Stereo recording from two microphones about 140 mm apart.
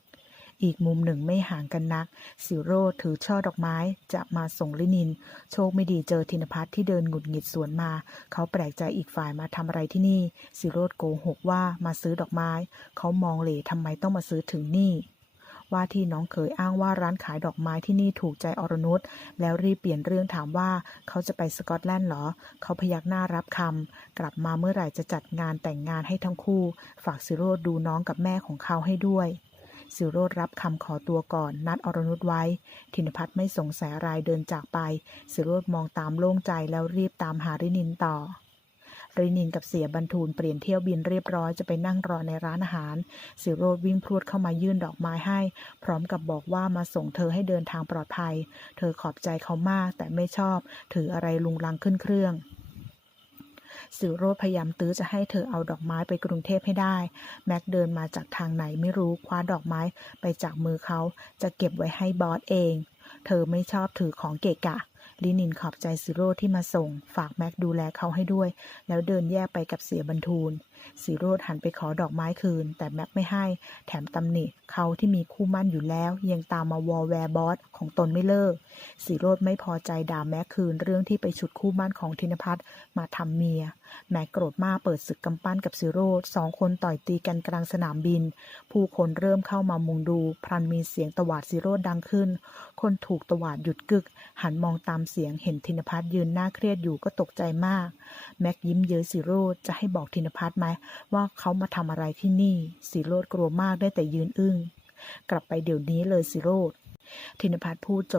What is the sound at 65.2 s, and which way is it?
Speech, 15° left (ahead or behind).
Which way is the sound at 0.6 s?
10° left (ahead or behind).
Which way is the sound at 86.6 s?
15° left (ahead or behind).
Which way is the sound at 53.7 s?
10° left (ahead or behind).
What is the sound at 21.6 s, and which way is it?
Speech, 15° left (ahead or behind).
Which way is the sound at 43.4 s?
10° left (ahead or behind).